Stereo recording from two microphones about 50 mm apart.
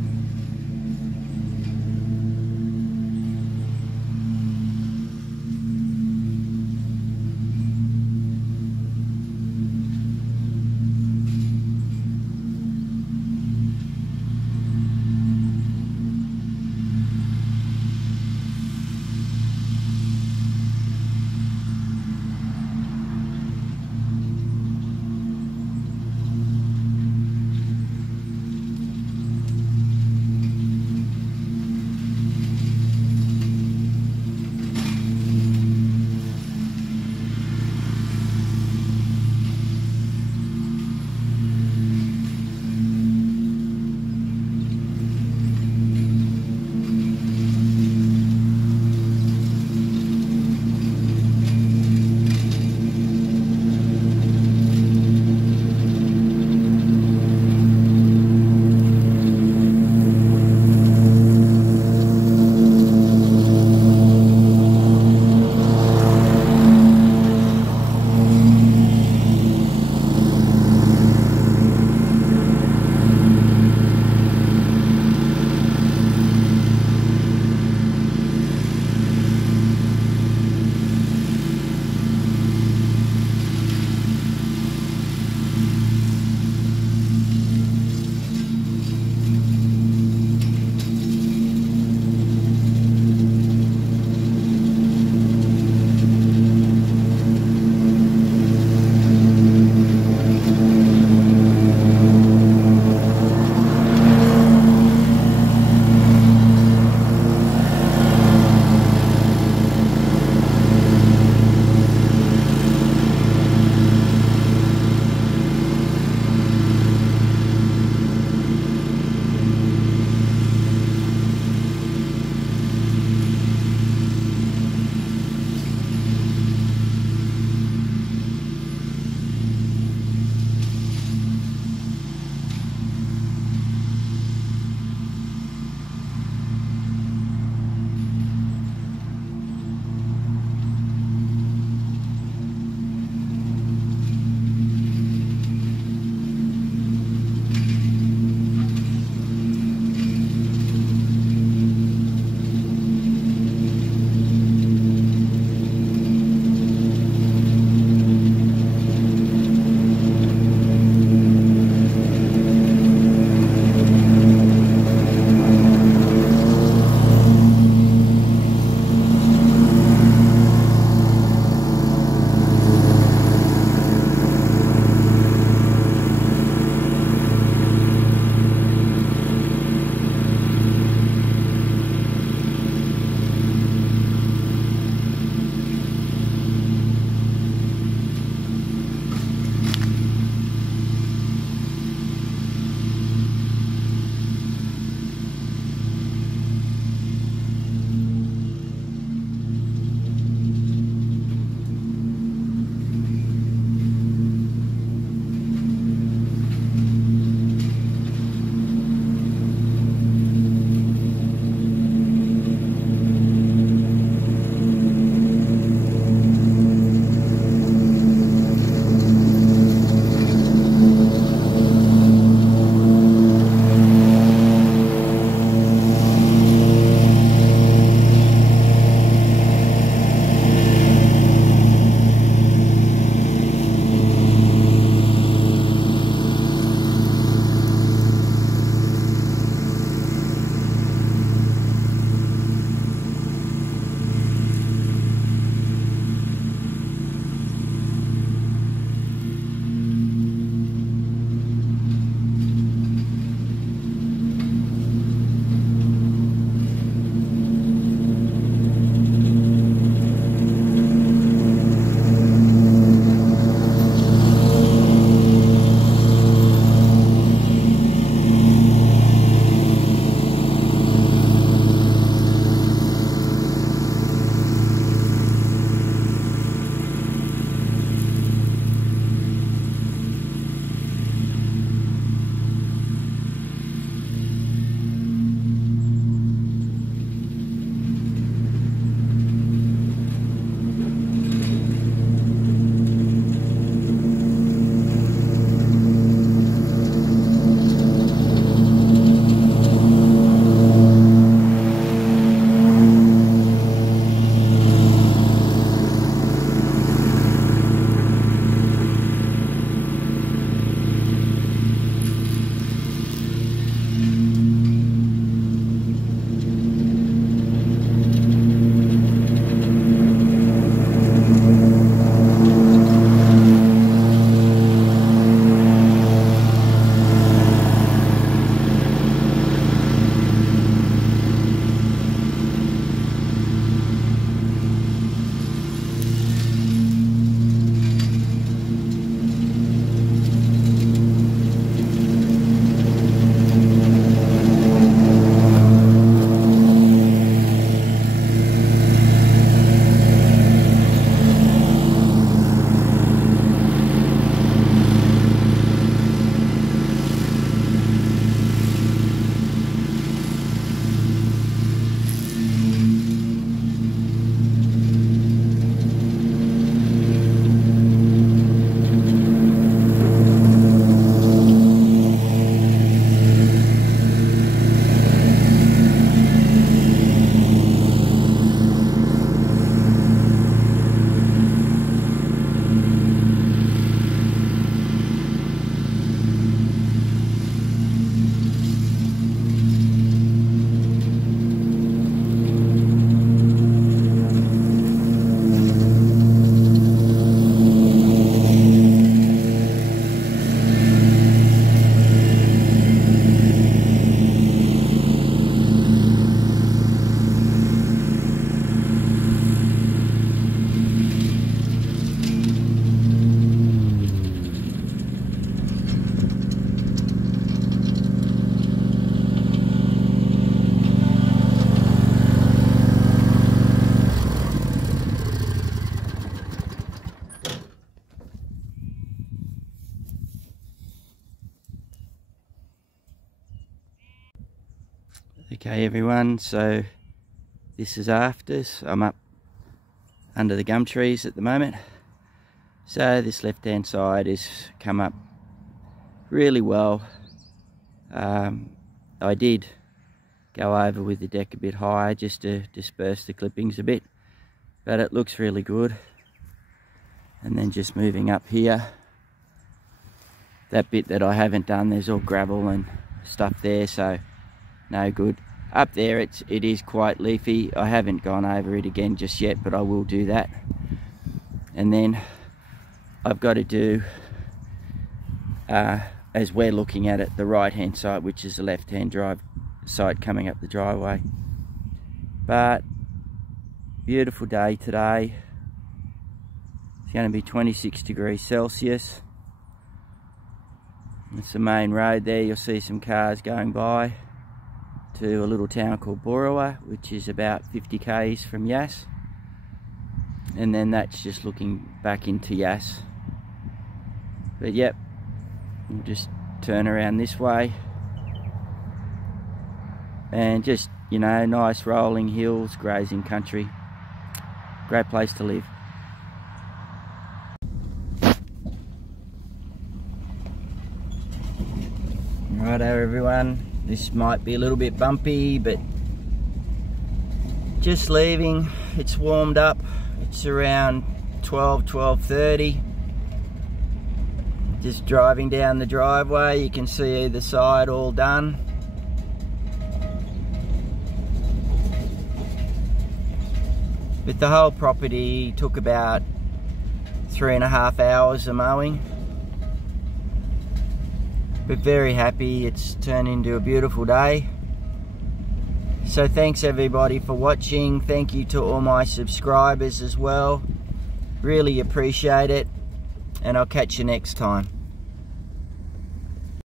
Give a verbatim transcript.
Okay everyone, so this is afters. I'm up under the gum trees at the moment. So this left hand side has come up really well. Um, I did go over with the deck a bit higher just to disperse the clippings a bit, but it looks really good. And then just moving up here, that bit that I haven't done, there's all gravel and stuff there, so no good. Up there it's it is quite leafy. I haven't gone over it again just yet, but I will do that. And then I've got to do, uh, as we're looking at it, the right hand side, which is the left hand drive side coming up the driveway. But beautiful day today. It's going to be twenty-six degrees Celsius. It's the main road there. You'll see some cars going by to a little town called Boorowa, which is about fifty k's from Yass. And then that's just looking back into Yass. But yep, we'll just turn around this way. And just, you know, nice rolling hills, grazing country. Great place to live. Righto everyone, this might be a little bit bumpy, but just leaving. It's warmed up. It's around twelve, twelve thirty. Just driving down the driveway. You can see either side all done. But the whole property took about three and a half hours of mowing. But very happy, it's turned into a beautiful day. So thanks everybody for watching. Thank you to all my subscribers as well. Really appreciate it. And I'll catch you next time.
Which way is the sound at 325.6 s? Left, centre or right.
Right.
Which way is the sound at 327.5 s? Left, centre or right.
Left.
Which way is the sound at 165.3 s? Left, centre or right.
Left.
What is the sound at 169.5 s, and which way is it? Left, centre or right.
Music, left.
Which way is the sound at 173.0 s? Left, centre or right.
Left.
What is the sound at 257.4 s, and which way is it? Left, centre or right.
Music, left.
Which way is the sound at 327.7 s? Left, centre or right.
Left.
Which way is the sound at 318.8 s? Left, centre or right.
Left.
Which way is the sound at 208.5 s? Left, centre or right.
Left.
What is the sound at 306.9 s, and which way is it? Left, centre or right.
Vehicle, left.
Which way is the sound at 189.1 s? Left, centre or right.
Left.